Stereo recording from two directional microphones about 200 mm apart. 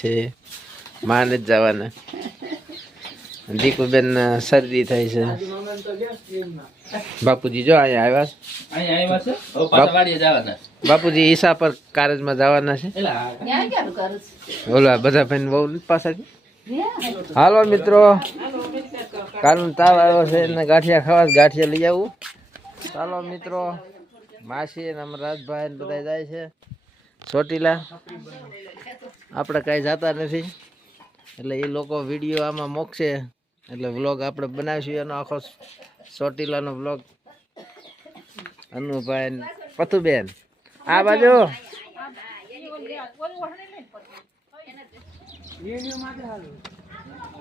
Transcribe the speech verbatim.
છે માં નથી જવાના. દીકુબેન શરદી થાય છે. બાપુજી જો અહીંયા આવ્યા છે. બાપુજી ઈસા પર કારજમાં જવાના છે. ઓલા બધા ભાઈ બહુ પાછા. હાલો મિત્રો, કાલનો તાવ આવ્યો છે ને ગાંઠિયા ખાવા, ગાંઠિયા લઈ આવું. ચાલો મિત્રો, માસી અને રાજભાઈ ને બધા જાય છે ચોટીલા. આપણે કાંઈ જતા નથી એટલે એ લોકો વિડીયો આમાં મોકશે એટલે વ્લોગ આપણે બનાવીશું એનો આખો ચોટીલાનો વ્લોગ. અનુભાઈ પથુબેન આ બાજુ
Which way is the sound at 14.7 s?
Centre (ahead or behind).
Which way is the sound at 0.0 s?
5° left (ahead or behind).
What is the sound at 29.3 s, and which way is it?
Speech, 5° left (ahead or behind).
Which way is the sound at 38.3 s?
5° left (ahead or behind).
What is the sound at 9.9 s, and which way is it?
Speech, 55° left (ahead or behind).